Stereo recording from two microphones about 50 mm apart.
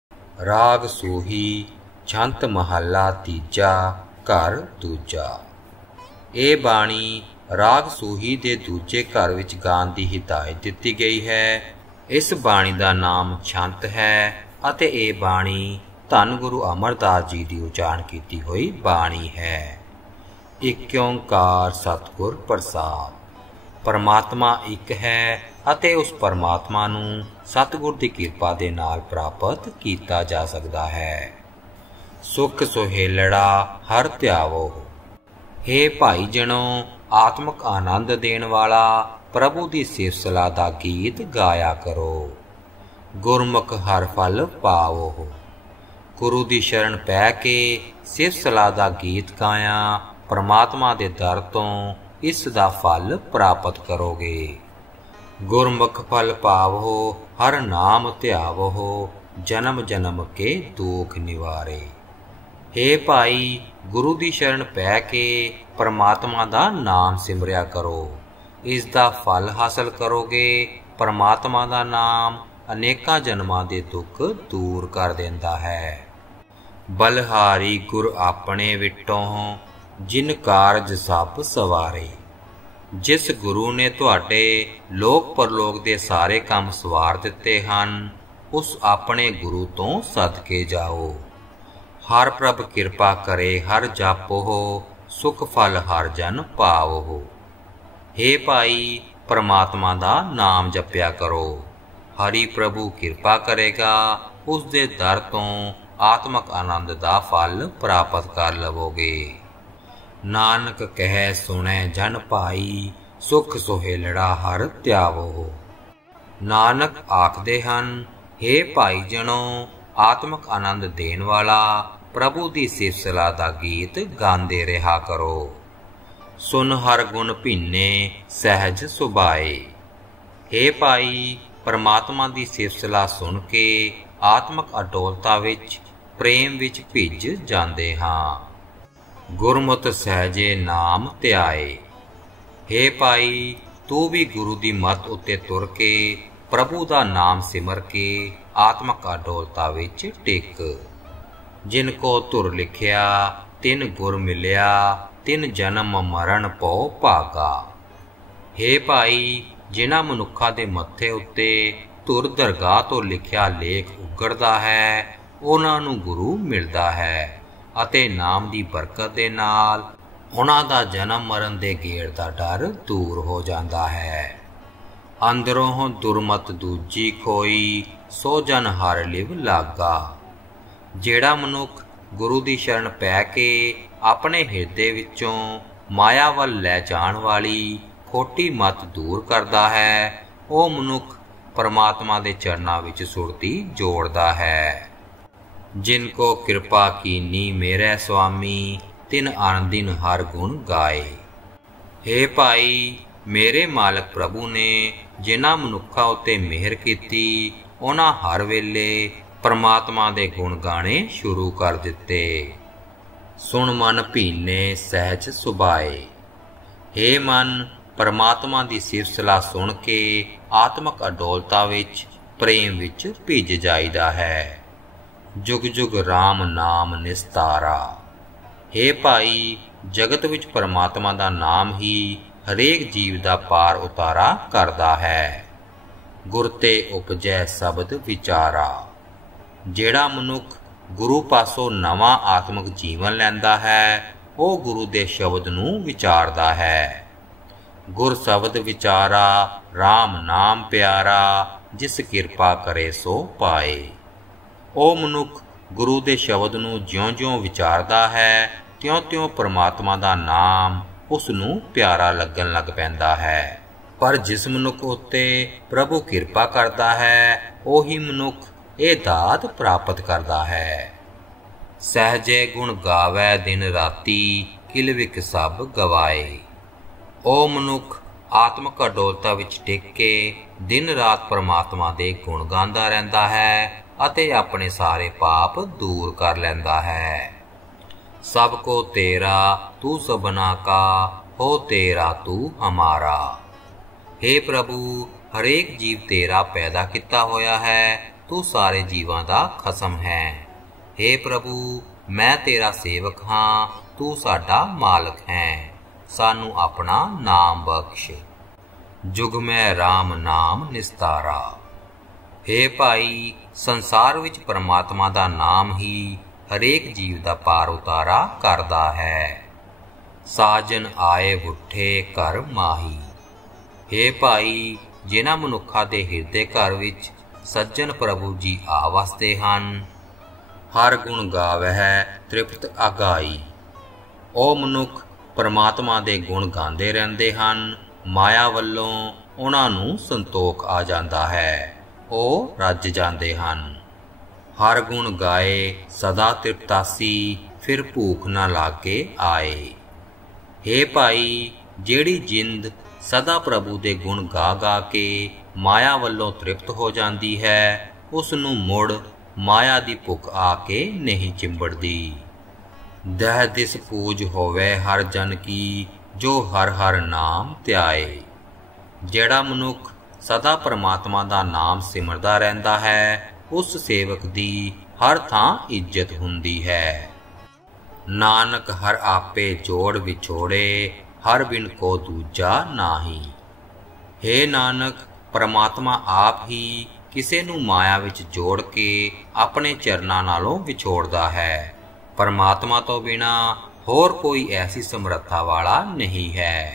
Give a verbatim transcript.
राग सूही छंत महला तीजा घर दूजा। ये बाणी राग सूही दे दूजे घर विच गान की हिदायत दी गई है। इस बाणी का नाम छंत है अते ये बाणी धन गुरु अमरदास जी की उचारण की हुई बाणी है। एक ओंकार सतगुर प्रसाद। परमात्मा एक है अते उस परमात्मा नूं सतगुर की किरपा दे नाल प्राप्त किया जा सकता है। सुख सुहेलड़ा हर ध्यावो। हे भाई जनो, आत्मक आनंद देण वाला प्रभु की सिफत सलाह का गीत गाया करो। गुरमुख हर फल पावो। गुरु की शरण पै के सिफत सलाह का गीत गाया परमात्मा के दर तो इसका फल प्राप्त करोगे। गुरमुख फल पावो हर नाम ध्यावो जन्म जन्म के दुख निवारे। हे भाई, गुरु की शरण पै के परमात्मा का नाम सिमरिया करो, इसका फल हासिल करोगे। परमात्मा का नाम अनेका जन्मां के दुख दूर कर देंदा है। बलहारी गुर अपने विटों जिन कारज सब सवारे। जिस गुरु ने तुहाडे लोक परलोक दे सारे काम सवार दिते हन, उस अपने गुरु तो सदके जाओ। हर प्रभ किरपा करे हर जापो, सुख फल हर जन पाओ। हे भाई, परमात्मा का नाम जपया करो, हरि प्रभु किरपा करेगा, उस दे दर तो आत्मक आनंद का फल प्राप्त कर लवोगे। नानक कह सुने जन भाई, सुख सुहेलड़ा हर त्यावो। नानक आखदे हन, हे भाई जनो, आत्मक आनंद देन वाला प्रभु की सिफत सलाह का गीत गांदे रहा करो। सुन हर गुण भीने सहज सुभाए। हे भाई, परमात्मा की सिफत सलाह सुन के आत्मक अडोलता विच प्रेम विच भिज जाते हाँ। गुरमुत सहजे नाम त्याए। हे भाई, तू भी गुरु की मत उत्ते तुर के प्रभु का नाम सिमर के आत्मक अडोलता विच टिक। जिनको धुर लिखिया तिन गुर मिलिया, तिन जन्म मरण पौ भागा। हे भाई, जिन्हां मनुखा दे मत्थे उत्ते धुर दरगाह तो लिखिया लेख उगड़दा है, उन्हां नूं गुरु मिलदा है अते नाम की बरकत दे नाल उन्हां दा जन्म मरण दे गेड़ दा डर दूर हो जाता है। अंदरों दुरमत दूजी खोई, सो जन हर लिव लागा। जेड़ा मनुख गुरु की शरण पै के अपने हिरदे विचों माया वल लै जाण वाली खोटी मत दूर करता है, वो मनुख परमात्मा के चरनां विच सुरती जोड़दा है। जिनको कृपा कीनी मेरे स्वामी, तिन आन दिन हर गुण गाए। हे भाई, मेरे मालक प्रभु ने जिन्हां मनुक्खां उत्ते मेहर कीती उन्हां हर वेले परमात्मा दे गुण गाने शुरू कर दिते। सुन मन भीने सहज सुभाए। हे मन, परमात्मा दी सिफत सलाह सुन के आत्मक अडोलता विच प्रेम विच भीज जाईदा है। जुग जुग राम नाम निस्तारा। हे भाई, जगत विच परमात्मा दा नाम ही हरेक जीव दा पार उतारा करदा है। गुर ते उपजै शब्द विचारा। जेड़ा मनुख गुरु पासों नवां आत्मक जीवन लैंदा है, वह गुरु दे शब्द नूं विचारदा है। गुर शब्द विचारा, राम नाम प्यारा, जिस किरपा करे सो पाए। ओ मनुख गुरु दे शब्द नूं ज्यों ज्यों विचारदा है, त्यों त्यों परमात्मा दा नाम उस नूं प्यारा लगन लग पैंदा है। पर जिस मनुख उत्ते प्रभु किरपा करदा है, ओही मनुख ये दात प्राप्त करदा है। सहजे गुण गावै दिन राती, किल विक सब गवाए। ओ मनुख आत्मक अडोलता विच टिक के दिन रात परमात्मा दे गुण गांदा रहिंदा है अते अपने सारे पाप दूर कर लैंदा है। सब को तेरा तू सबना का, हो तेरा तू हमारा। हे प्रभु, हरेक जीव तेरा पैदा किता होया है, तू सारे जीवां दा खसम है। हे प्रभु, मैं तेरा सेवक हाँ, तू साडा मालक है, सानू अपना नाम बख्श। जुग में राम नाम निस्तारा। हे भाई, संसार विच परमात्मा दा नाम ही हरेक जीव दा पार उतारा करदा है। साजन आए उठे घर माही। हे भाई, जिन्हां मनुखा दे हिरदे घर विच सज्जन प्रभु जी आ वसदे हन, हर गुण गावै तृप्त आगाई। ओ मनुख परमात्मा दे गुण गांदे रहंदे हन, माया वल्लों उन्हां नूं संतोख आ जांदा है, ओ रज जांदे हन। हर गुण गाए सदा तृप्तासी, फिर भूख ना लागे आए। हे भाई, जेड़ी जिंद सदा प्रभु दे गुण गा गा के माया वल्लों तृप्त हो जाती है, उसनू मुड़ माया दी भुख आके नहीं चिंबड़दी। दह दिस पूज होवे हर जन की, जो हर हर नाम त्याए। जेड़ा मनुख सदा परमात्मा दा नाम सिमरदा रहिंदा है, उस सेवक दी हर थां इज्जत हुंदी है। नानक हर आपे जोड़ विछोड़े, हर बिन को दूजा नाही। हे नानक, परमात्मा आप ही किसे नू माया विच जोड़ के अपने चरनां नालों विछोड़दा है। परमात्मा तो बिना होर कोई ऐसी समर्था वाला नहीं है।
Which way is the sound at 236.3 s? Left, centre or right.
Right.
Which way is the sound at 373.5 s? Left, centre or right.
Right.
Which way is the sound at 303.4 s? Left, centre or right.
Right.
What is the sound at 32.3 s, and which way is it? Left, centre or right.
Speech, right.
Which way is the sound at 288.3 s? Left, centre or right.
Right.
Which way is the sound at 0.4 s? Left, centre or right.
Right.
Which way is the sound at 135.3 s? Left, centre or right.
Right.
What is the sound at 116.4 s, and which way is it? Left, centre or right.
A man's voice, right.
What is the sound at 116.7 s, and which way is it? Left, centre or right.
A man's voice, right.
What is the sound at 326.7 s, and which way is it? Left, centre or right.
A man's voice, right.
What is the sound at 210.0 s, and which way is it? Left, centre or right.
A man's voice, right.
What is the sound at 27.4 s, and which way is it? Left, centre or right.
Speech, right.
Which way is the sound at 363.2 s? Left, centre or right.
Right.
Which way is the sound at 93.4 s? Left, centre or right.
Right.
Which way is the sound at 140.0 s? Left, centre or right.
Right.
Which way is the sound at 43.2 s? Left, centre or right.
Right.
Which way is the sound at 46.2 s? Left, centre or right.
Right.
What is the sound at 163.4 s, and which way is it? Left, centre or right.
Speech, right.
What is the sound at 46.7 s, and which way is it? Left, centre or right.
Speech, right.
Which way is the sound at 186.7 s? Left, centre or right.
Right.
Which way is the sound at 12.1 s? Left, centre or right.
Right.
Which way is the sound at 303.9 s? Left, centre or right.
Right.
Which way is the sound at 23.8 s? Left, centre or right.
Right.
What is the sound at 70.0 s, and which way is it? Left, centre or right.
Speech, right.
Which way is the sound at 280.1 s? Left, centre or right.
Right.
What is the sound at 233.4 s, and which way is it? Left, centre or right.
A man's voice, right.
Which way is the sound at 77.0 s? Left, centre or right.
Right.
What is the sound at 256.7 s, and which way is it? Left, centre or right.
A man's voice, right.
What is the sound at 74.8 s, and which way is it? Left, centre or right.
Speech, right.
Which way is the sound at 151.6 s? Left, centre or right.
Right.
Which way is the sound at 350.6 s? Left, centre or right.
Right.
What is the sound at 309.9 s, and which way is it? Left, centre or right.
A man's voice, right.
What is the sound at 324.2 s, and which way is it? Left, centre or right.
A man's voice, right.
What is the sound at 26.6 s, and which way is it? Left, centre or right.
Speech, centre.